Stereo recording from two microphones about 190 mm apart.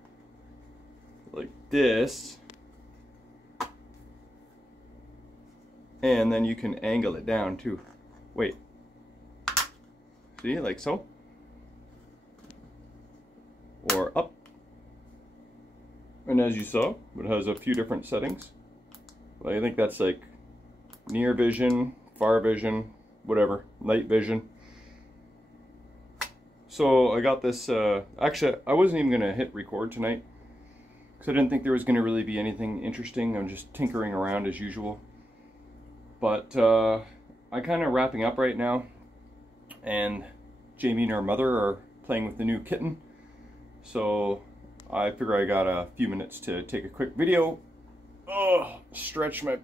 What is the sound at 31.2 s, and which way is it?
Speech, 10° right (ahead or behind).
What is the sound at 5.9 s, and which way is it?
Speech, centre (ahead or behind).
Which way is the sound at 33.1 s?
5° right (ahead or behind).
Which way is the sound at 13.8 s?
5° left (ahead or behind).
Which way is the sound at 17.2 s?
10° right (ahead or behind).